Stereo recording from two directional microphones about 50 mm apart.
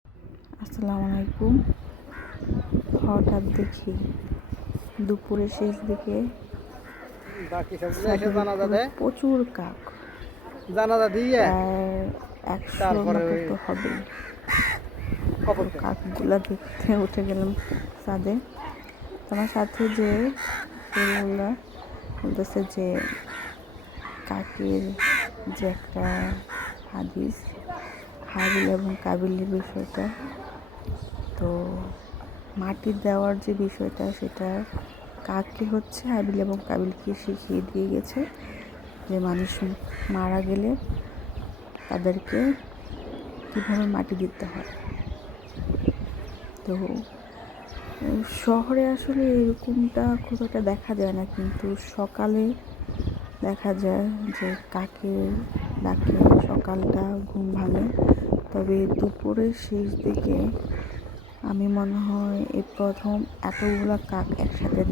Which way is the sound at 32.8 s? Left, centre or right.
Left.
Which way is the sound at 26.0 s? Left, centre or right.
Left.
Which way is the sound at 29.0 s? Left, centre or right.
Left.